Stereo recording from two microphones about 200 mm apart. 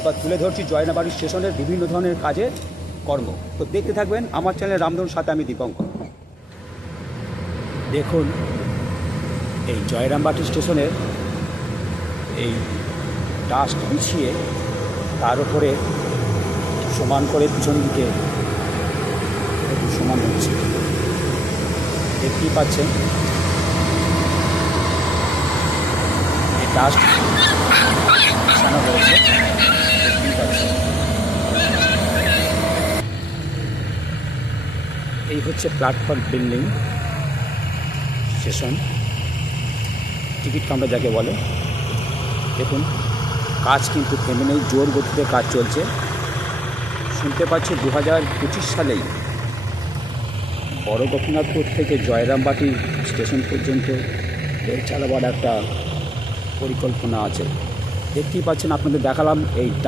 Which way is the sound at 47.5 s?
Centre (ahead or behind).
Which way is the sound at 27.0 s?
55° left (ahead or behind).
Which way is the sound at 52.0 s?
Centre (ahead or behind).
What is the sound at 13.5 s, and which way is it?
Speech, 5° left (ahead or behind).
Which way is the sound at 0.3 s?
Centre (ahead or behind).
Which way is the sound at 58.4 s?
Centre (ahead or behind).